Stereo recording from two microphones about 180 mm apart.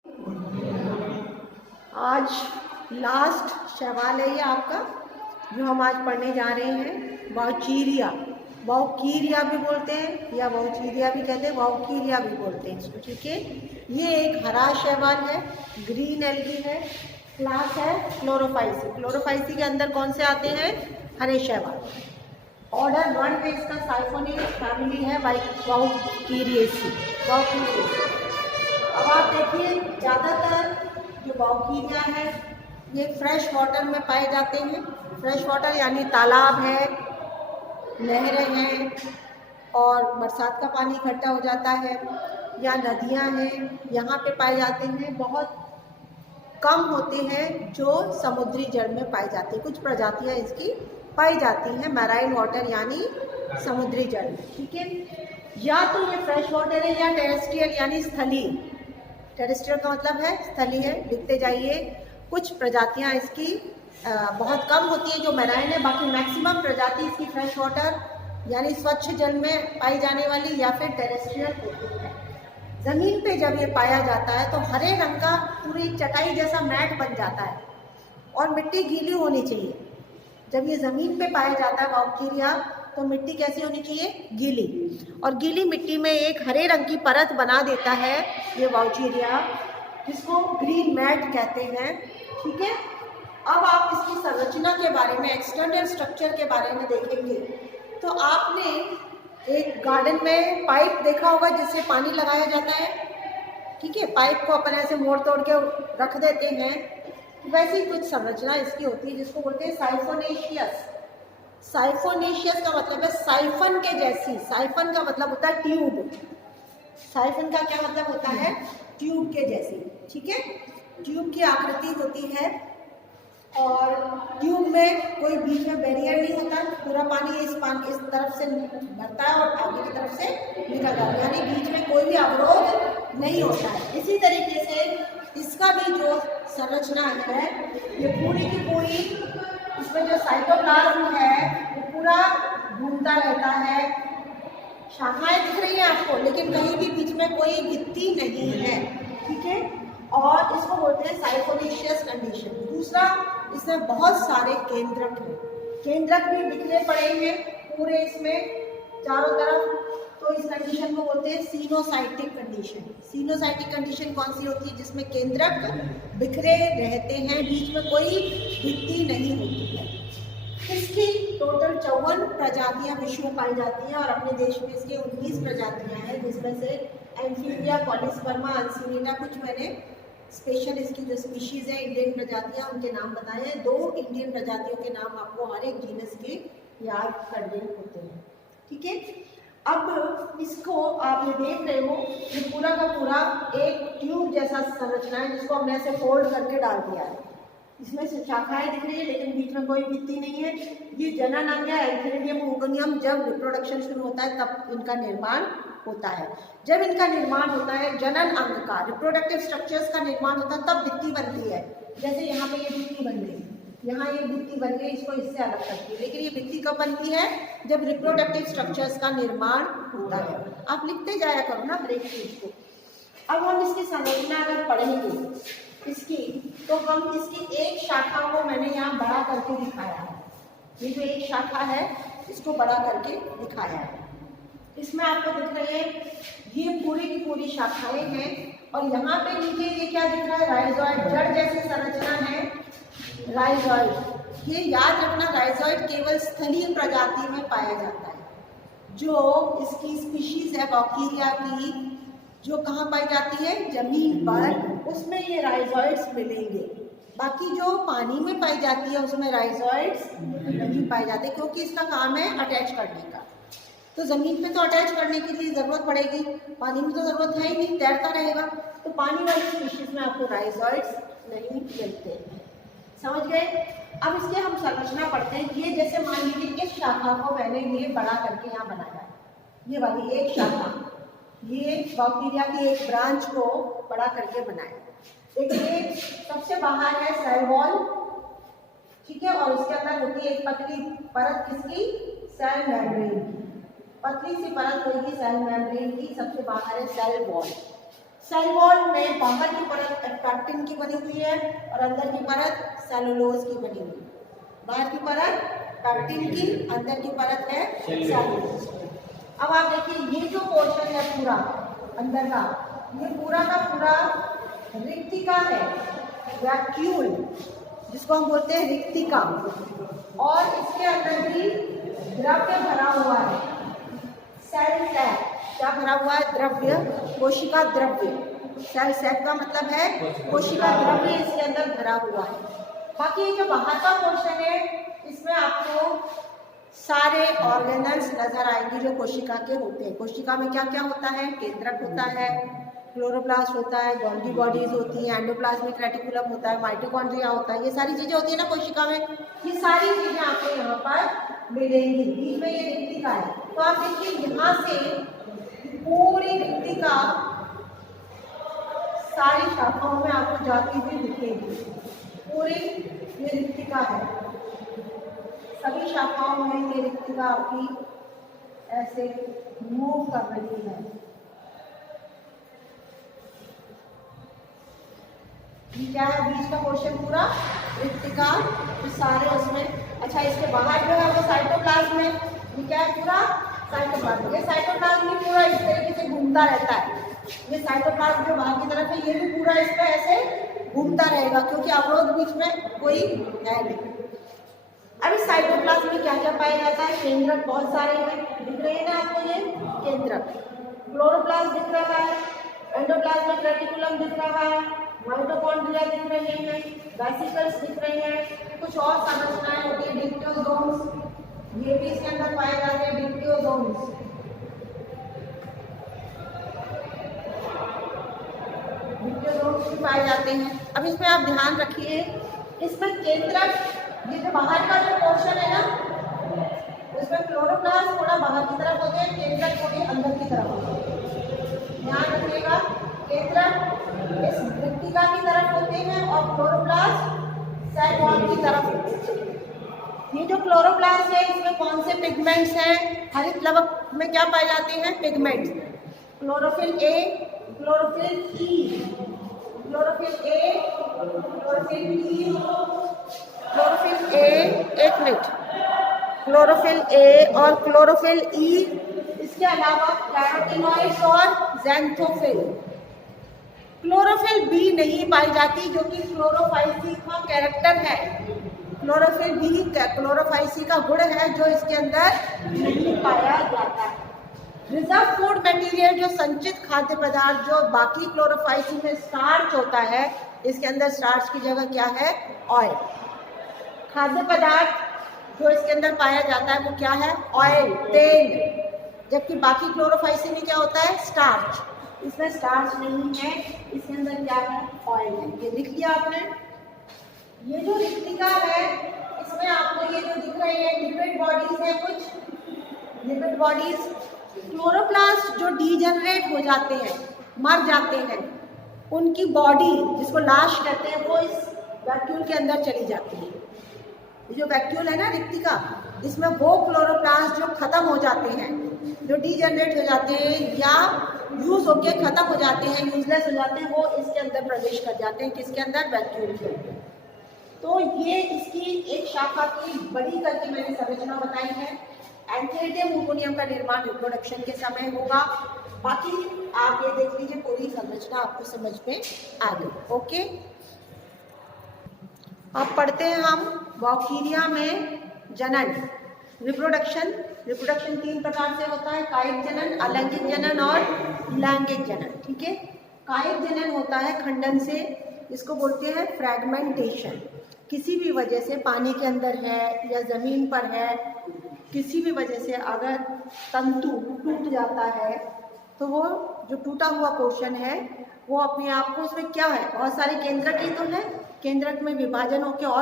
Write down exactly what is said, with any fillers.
आज लास्ट सवाल है ये आपका जो हम आज पढ़ने जा रहे हैं। वाउचीरिया, वाउकीरिया भी बोलते हैं या वाउचीरिया भी कहते हैं, वाउकीरिया भी बोलते हैं, ठीक है। ये एक हरा शैवाल है, ग्रीन एल्गी है, क्लास है क्लोरोफाइसी। क्लोरोफाइसी के अंदर कौन से आते हैं? हरे शैवाल। ऑर्डर वन में इसका साइफोनियस फैमिली है वाउकीरिएसी। वाउकीरिएसी अब आप देखिए, ज़्यादातर जो वाउकीरिया है ये फ्रेश वाटर में पाए जाते हैं। फ्रेश वाटर यानी तालाब है, नहरें हैं और बरसात का पानी इकट्ठा हो जाता है, या नदियां हैं, यहाँ पे पाए जाते हैं। बहुत कम होते हैं जो समुद्री जल में पाई जाती हैं। कुछ प्रजातियाँ इसकी पाई जाती हैं मैराइन वाटर यानी समुद्री जल में, ठीक है। या तो ये फ्रेश वाटर है या टेरेस्ट्रियल यानी स्थलीय। टेरेस्ट्रियल का मतलब है स्थलीय है। लिखते जाइए। कुछ प्रजातियाँ इसकी आ, बहुत कम होती है जो मैराइन है, बाकी मैक्सिमम प्रजाति इसकी फ्रेश वाटर यानी स्वच्छ जल में पाई जाने वाली या फिर टेरेस्ट्रियल होती है। ज़मीन पे जब ये पाया जाता है तो हरे रंग का पूरी चटाई जैसा मैट बन जाता है और मिट्टी गीली होनी चाहिए। जब ये ज़मीन पे पाया जाता है वाउकीरिया तो मिट्टी कैसी होनी चाहिए? गीली। और गीली मिट्टी में एक हरे रंग की परत बना देता है ये वाउकीरिया, जिसको ग्रीन मैट कहते हैं, ठीक है। अब आप इसकी संरचना के बारे में, एक्सटर्नल स्ट्रक्चर के बारे में देखेंगे तो आपने एक गार्डन में पाइप देखा होगा जिससे पानी लगाया जाता है, ठीक है। पाइप को अपन ऐसे मोड़ तोड़ के रख देते हैं, वैसी कुछ संरचना इसकी होती है जिसको बोलते हैं साइफोनेशियस। साइफोनेशियस का मतलब है साइफन के जैसी। साइफन का मतलब होता है ट्यूब। साइफन का क्या मतलब होता है? ट्यूब के जैसी, ठीक है। ट्यूब की आकृति होती है और ट्यूब में कोई बीच में बैरियर नहीं होता। पूरा पानी इस पानी इस तरफ से भरता है और आगे की तरफ से निकलता है, यानी बीच में कोई भी अवरोध नहीं होता है। इसी तरीके से इसका भी जो संरचना है ये पूरी की पूरी, इसमें जो साइटोप्लाज्म है वो पूरा घूमता रहता है। शाखाएं दिख रही हैं आपको, लेकिन कहीं भी बीच में कोई भित्ति नहीं है, ठीक है। और इसको बोलते हैं साइफोनेशियस कंडीशन। दूसरा, इसमें बहुत सारे केंद्रक हैं। केंद्रक भी बिखरे पड़े हैं पूरे इसमें चारों तरफ, तो इस कंडीशन को बोलते हैं सीनोसाइटिक कंडीशन। सीनोसाइटिक कंडीशन कौन सी होती है? जिसमें केंद्रक बिखरे रहते हैं, बीच में कोई भित्ति नहीं होती है। इसकी टोटल चौवन प्रजातियां विश्व में पाई जाती हैं और अपने देश में इसकी उन्नीस प्रजातियां हैं, जिसमें से एम्फीबिया, पॉलीस्पर्मा, अनसीनिटा, कुछ मैंने स्पेशल इसकी जो स्पीशीज़ है इंडियन प्रजातियां उनके नाम बताए हैं। दो इंडियन प्रजातियों के नाम आपको हर एक जीनस के याद करने होते हैं, ठीक है। अब इसको आप ये देख रहे हो, ये पूरा का पूरा एक ट्यूब जैसा संरचना है जिसको हमने ऐसे फोल्ड करके डाल दिया है। इसमें से शाखाएं दिख रही है लेकिन बीच में कोई भित्ति नहीं है। ये जनन अंग है एंथीरियम ओगोनियम। जब रिप्रोडक्शन शुरू होता है तब इनका निर्माण होता है। जब इनका निर्माण होता है जनन अंग का, रिप्रोडक्टिव स्ट्रक्चर्स का निर्माण होता है, तब भित्ति बनती है। जैसे यहाँ पे ये भित्ति बन गई, यहाँ ये भित्ति बन गई, इसको इससे अलग करती है। लेकिन ये भित्ति कब बनती है? जब रिप्रोडक्टिव स्ट्रक्चर्स का निर्माण होता है। आप लिखते जाया करो ना हर एक चीज को। अब हम इसकी संरचना अगर पढ़ेंगे इसकी, तो हम इसकी एक शाखा को मैंने यहाँ बड़ा करके दिखाया है। ये जो एक शाखा है इसको बड़ा करके दिखाया है। इसमें आपको दिख रहे हैं ये पूरी की पूरी शाखाएं हैं और यहाँ पे नीचे ये क्या दिख रहा है? राइजोइड, जड़ जैसी संरचना है राइजोइड। ये याद रखना, राइजोइड केवल स्थलीय प्रजाति में पाया जाता है। जो इसकी स्पीशीज है वाउकीरिया की, जो कहाँ पाई जाती है? जमीन पर, उसमें ये राइजोइड्स मिलेंगे। बाकी जो पानी में पाई जाती है उसमें राइजोइड्स नहीं पाए जाते, क्योंकि इसका काम है अटैच करने का। तो ज़मीन पे तो अटैच करने के लिए ज़रूरत पड़ेगी, पानी में तो ज़रूरत है ही नहीं, तैरता रहेगा। तो पानी वाली स्पीशीज में आपको राइजोइड्स नहीं मिलते। समझ गए? अब इसके हम संरचना पढ़ते हैं। ये जैसे मान लीजिए इस शाखा को मैंने ये बड़ा करके यहाँ बनाया, ये वाली एक शाखा, ये वाउकीरिया की एक ब्रांच को बड़ा करके बनाया। देखिए सबसे बाहर है सेल वॉल, ठीक है, और उसके अंदर होती है एक पतली परत किसकी, सेल मेम्ब्रेन की, पतली सी परत होगी सेल मेम्ब्रेन की, सबसे बाहर है सेल वॉल। सेल वॉल में बाहर की परत एक्टिन की बनी हुई है और अंदर की परत सेलुलोज की बनी हुई है। बाहर की परत एक्टिन की, अंदर की परत है सेलुलोज की। अब आप देखिए ये जो पोर्शन है पूरा अंदर का, ये पूरा का पूरा रिक्तिका है, वैक्यूल जिसको हम बोलते हैं रिक्तिका, और इसके अंदर भी द्रव्य भरा हुआ है, सेल सैक। क्या भरा हुआ है, द्रव्य, कोशिका द्रव्य। सेल सैक का मतलब है कोशिका द्रव्य इसके अंदर भरा हुआ है। बाकी ये जो बाहर का पोर्शन है इसमें आपको सारे ऑर्गेनल्स नजर आएंगे जो कोशिका के होते हैं। कोशिका में क्या क्या होता है, केंद्रक होता है, क्लोरोप्लास्ट होता है, गोल्गी बॉडीज होती है, एंडोप्लाज्मिक रेटिकुलम होता है, माइटोकॉन्ड्रिया होता है, ये सारी चीजें होती है ना कोशिका में। ये सारी चीजें आपको यहाँ पर मिलेंगी। बीच में ये रिक्तिका है, तो आप देखिए यहाँ से पूरी रिक्तिका सारी शाखाओं में आपको जाती हुई दिखेगी। पूरी ये रिक्तिका है, सभी शाखाओं में ये रिक्तिका आपकी ऐसे मूव कर रही है। ये क्या है, बीच का पोर्शन पूरा रिक्तिका, तो सारे उसमें। अच्छा, इसके बाहर जो है वो साइटोप्लाज्म में, ये क्या है, पूरा साइटोप्लाज्म। ये साइटोप्लाज्म भी पूरा इस तरीके से घूमता रहता है। ये साइटोप्लाज्म जो बाहर की तरफ है ये भी पूरा इस पर ऐसे घूमता रहेगा, क्योंकि अवरोध बीच में कोई है नहीं। अभी साइटोप्लाज्म में क्या क्या पाया जाता है, केंद्रक बहुत सारे हैं, दिख रहे हैं ना आपको, ये केंद्रक, क्लोरोप्लास्ट दिख रहा है, एंडोप्लाज्मिक रेटिकुलम दिख रहा है, माइटोकॉन्ड्रिया दिख रहे हैं, वेसिकल्स दिख रहे हैं, कुछ और संरचनाएं होती है, डिप्टियोसोम्स, ये भी इसके अंदर पाए जाते हैं, डिप्टियोसोम्स। डिप्टियोसोम्स भी पाए जाते हैं। अब इसमें आप ध्यान रखिए, इसमें केंद्रक, ये जो बाहर का जो पोर्शन है ना, उसमें क्लोरोप्लास्ट थोड़ा बाहर की तरफ होते हैं, केंद्रक थोड़ी अंदर की तरफ होते हैं। ध्यान रखिएगा, केंद्रक इस रिक्तिका की तरफ होते हैं और क्लोरोप्लास्ट सेल वॉल की तरफ होते हैं। ये जो क्लोरोप्लास्ट है इसमें कौन से पिगमेंट्स हैं, हरित लवक में क्या पाए जाते हैं, pigments, chlorophyll A, chlorophyll E, chlorophyll A, chlorophyll E, chlorophyll A, एक मिनट, क्लोरोफिल ए और क्लोरोफिल ई, इसके अलावा कैरोटीनॉइड्स और ज़ैंथोफिल। क्लोरोफिल बी नहीं पाई जाती, जो कि क्लोरोफाइसी का कैरेक्टर है। क्लोरोफिल बी क्लोरोफाइसी का गुण है जो इसके अंदर नहीं पाया जाता है। रिजर्व फूड मटेरियल, जो संचित खाद्य पदार्थ, जो बाकी क्लोरोफाइसी में स्टार्च होता है, इसके अंदर स्टार्च की जगह क्या है, ऑयल। खाद्य पदार्थ जो इसके अंदर पाया जाता है वो क्या है, ऑयल, तेल, जबकि बाकी क्लोरोफाइसी में क्या होता है, स्टार्च। इसमें स्टार्च नहीं है, इसके अंदर क्या है, ऑयल है। ये लिख लिया आपने। ये जो रिक्तिका है इसमें आपको ये जो दिख रहे हैं लिपिड बॉडीज है, कुछ लिपिड बॉडीज, क्लोरोप्लास्ट जो डीजनरेट हो जाते हैं, मर जाते हैं, उनकी बॉडी जिसको लाश कहते हैं वो इस वैक्यूल के अंदर चली जाती है। ये जो वैक्यूल है ना रिक्तिका, इसमें वो क्लोरोप्लास्ट जो खत्म हो जाते हैं, जो डीजनरेट हो जाते हैं या यूज होके खत्म हो जाते हैं, यूजलेस हो जाते हैं, वो इसके अंदर प्रवेश कर जाते हैं। किसके अंदर, वैक्यूल के अंदर। तो ये इसकी एक शाखा की बड़ी करके मैंने संरचना बताई है। एंथेरिडियम ह्यूमोनियम का निर्माण रिप्रोडक्शन के समय होगा। बाकी आप ये देख लीजिए, पूरी संरचना आपको समझ में आ गई। ओके, अब पढ़ते हैं हम बॉक्टीरिया में जनन, रिप्रोडक्शन। रिप्रोडक्शन तीन प्रकार से होता है, कायिक जनन, अलैंगिक जनन और लैंगिक जनन। ठीक है, कायिक जनन होता है खंडन से, इसको बोलते हैं फ्रैगमेंटेशन। किसी भी वजह से, पानी के अंदर है या ज़मीन पर है, किसी भी वजह से अगर तंतु टूट जाता है तो वो जो टूटा हुआ पोर्शन है वो अपने आप को, उसमें क्या है, बहुत सारे केंद्रक ही तो है, केंद्रक में विभाजन होकर और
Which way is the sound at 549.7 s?
5° right (ahead or behind).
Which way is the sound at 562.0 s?
5° right (ahead or behind).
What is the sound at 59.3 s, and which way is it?
A woman's voice, 20° left (ahead or behind).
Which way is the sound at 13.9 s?
20° left (ahead or behind).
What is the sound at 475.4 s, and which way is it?
A woman's voice, centre (ahead or behind).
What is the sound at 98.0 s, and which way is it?
A woman's voice, 30° left (ahead or behind).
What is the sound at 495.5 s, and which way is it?
A woman's voice, 5° right (ahead or behind).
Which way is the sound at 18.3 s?
Centre (ahead or behind).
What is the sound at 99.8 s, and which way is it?
A woman's voice, 10° left (ahead or behind).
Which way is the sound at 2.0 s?
Centre (ahead or behind).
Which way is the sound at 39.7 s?
25° left (ahead or behind).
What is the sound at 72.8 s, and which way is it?
A woman's voice, 15° left (ahead or behind).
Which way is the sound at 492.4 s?
Centre (ahead or behind).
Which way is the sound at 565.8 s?
20° right (ahead or behind).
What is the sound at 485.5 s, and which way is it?
A woman's voice, centre (ahead or behind).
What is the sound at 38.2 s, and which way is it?
A woman's voice, 30° left (ahead or behind).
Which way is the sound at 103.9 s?
30° right (ahead or behind).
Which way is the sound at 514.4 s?
15° left (ahead or behind).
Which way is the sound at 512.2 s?
5° right (ahead or behind).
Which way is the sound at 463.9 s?
Centre (ahead or behind).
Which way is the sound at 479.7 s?
5° left (ahead or behind).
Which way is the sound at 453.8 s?
10° right (ahead or behind).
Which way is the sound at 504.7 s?
Centre (ahead or behind).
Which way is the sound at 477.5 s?
15° left (ahead or behind).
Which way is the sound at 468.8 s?
15° left (ahead or behind).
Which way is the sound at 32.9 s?
25° left (ahead or behind).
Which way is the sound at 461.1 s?
5° right (ahead or behind).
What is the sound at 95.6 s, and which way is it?
A woman's voice, 35° left (ahead or behind).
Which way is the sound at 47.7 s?
20° left (ahead or behind).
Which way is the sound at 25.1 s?
5° right (ahead or behind).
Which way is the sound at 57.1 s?
5° left (ahead or behind).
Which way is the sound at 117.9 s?
40° left (ahead or behind).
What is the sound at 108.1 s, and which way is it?
A woman's voice, 25° right (ahead or behind).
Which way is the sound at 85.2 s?
Centre (ahead or behind).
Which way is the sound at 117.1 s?
25° left (ahead or behind).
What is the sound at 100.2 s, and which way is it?
A woman's voice, 10° right (ahead or behind).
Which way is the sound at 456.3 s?
10° left (ahead or behind).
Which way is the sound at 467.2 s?
Centre (ahead or behind).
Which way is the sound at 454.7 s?
5° left (ahead or behind).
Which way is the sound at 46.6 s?
15° left (ahead or behind).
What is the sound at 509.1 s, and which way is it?
A woman's voice, 5° left (ahead or behind).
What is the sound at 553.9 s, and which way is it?
A woman's voice, 5° right (ahead or behind).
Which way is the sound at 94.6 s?
35° left (ahead or behind).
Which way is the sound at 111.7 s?
25° right (ahead or behind).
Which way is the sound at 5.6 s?
10° left (ahead or behind).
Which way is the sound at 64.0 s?
20° left (ahead or behind).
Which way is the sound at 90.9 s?
15° left (ahead or behind).